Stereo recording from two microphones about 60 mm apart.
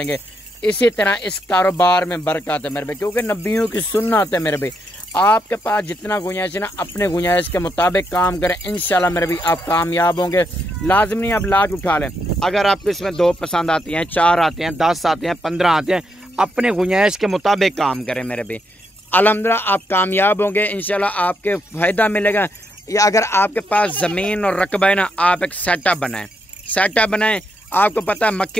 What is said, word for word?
इसी तरह इस कारोबार में बरकत है मेरे भाई, क्योंकि नबियों की सुन्नत है मेरे भाई। आपके पास जितना गुंजाइश है ना, अपने गुंजाइश के मुताबिक काम करें, इंशाल्लाह मेरे भाई आप कामयाब होंगे। लाजम नहीं आप लाख उठा लें, अगर आपको इसमें दो पसंद आती हैं, चार आते हैं, दस आते हैं, पंद्रह आते हैं, अपने गुंजाइश के मुताबिक काम करें मेरे भाई। अल्हम्दुलिल्लाह आप कामयाब होंगे, इंशाल्लाह आपके फ़ायदा मिलेगा। या अगर आपके पास ज़मीन और रकबा है ना, आप एक सेटअप बनाएं, सेटअप बनाएं। आपको पता है मक्की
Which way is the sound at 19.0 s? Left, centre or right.
Left.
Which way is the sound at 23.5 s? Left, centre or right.
Left.